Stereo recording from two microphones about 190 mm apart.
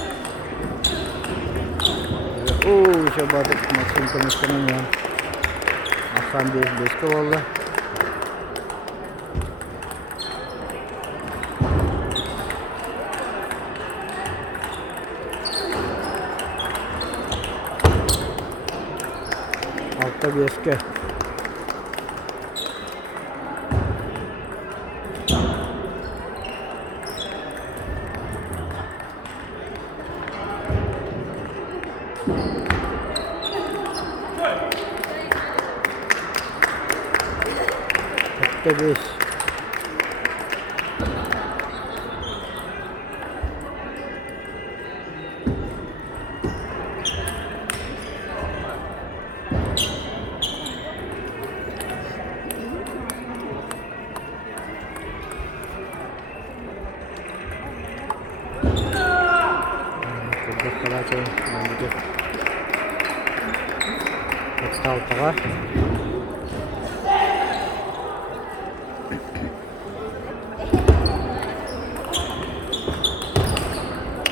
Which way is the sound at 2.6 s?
45° left (ahead or behind).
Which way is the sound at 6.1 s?
50° left (ahead or behind).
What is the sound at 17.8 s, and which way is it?
Basketball bounce, centre (ahead or behind).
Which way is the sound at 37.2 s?
55° left (ahead or behind).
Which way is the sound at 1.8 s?
10° left (ahead or behind).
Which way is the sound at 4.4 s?
50° left (ahead or behind).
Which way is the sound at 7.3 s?
50° left (ahead or behind).